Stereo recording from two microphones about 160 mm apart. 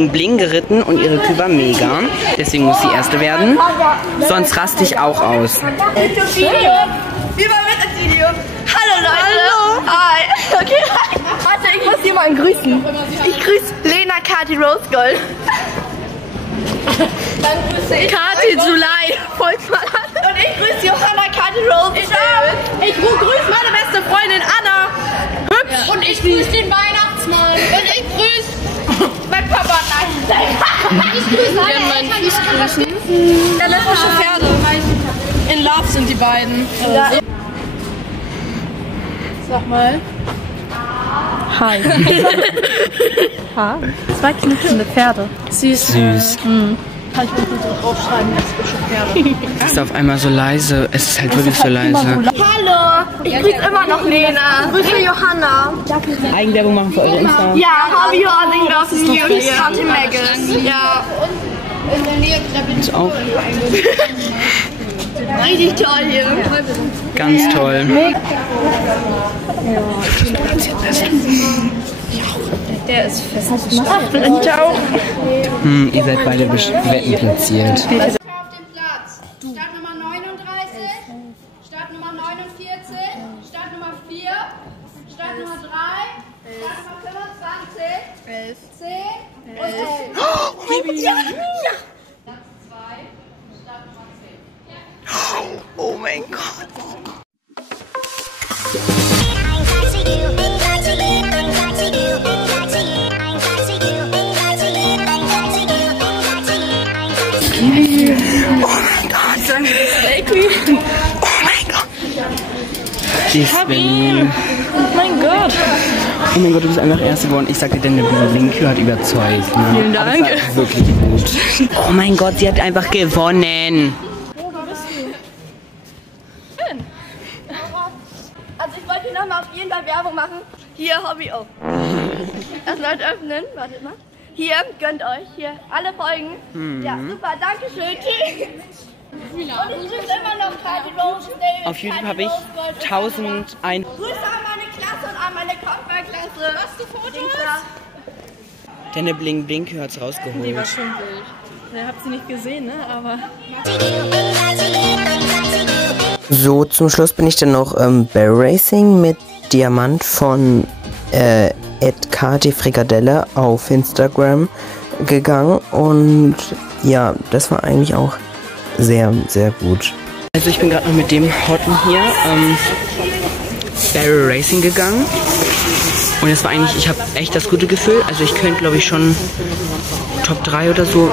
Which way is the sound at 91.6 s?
85° right.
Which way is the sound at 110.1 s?
90° right.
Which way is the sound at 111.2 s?
10° left (ahead or behind).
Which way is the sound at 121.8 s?
10° left (ahead or behind).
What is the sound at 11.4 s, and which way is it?
Chatter, 90° right.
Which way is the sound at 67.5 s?
Centre (ahead or behind).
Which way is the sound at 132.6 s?
10° left (ahead or behind).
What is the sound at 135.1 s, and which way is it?
A woman's voice, 30° right (ahead or behind).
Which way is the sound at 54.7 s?
20° right (ahead or behind).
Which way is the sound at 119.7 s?
20° right (ahead or behind).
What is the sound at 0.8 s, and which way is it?
Speech, 20° left (ahead or behind).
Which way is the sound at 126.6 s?
Centre (ahead or behind).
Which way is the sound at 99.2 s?
Centre (ahead or behind).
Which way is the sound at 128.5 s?
30° right (ahead or behind).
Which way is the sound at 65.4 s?
55° right (ahead or behind).